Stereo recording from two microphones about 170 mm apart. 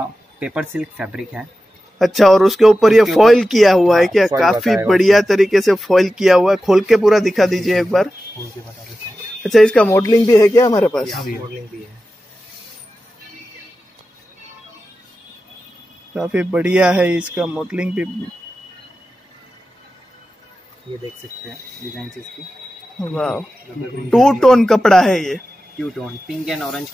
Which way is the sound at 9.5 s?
5° left (ahead or behind).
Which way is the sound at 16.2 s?
5° right (ahead or behind).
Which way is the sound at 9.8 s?
20° left (ahead or behind).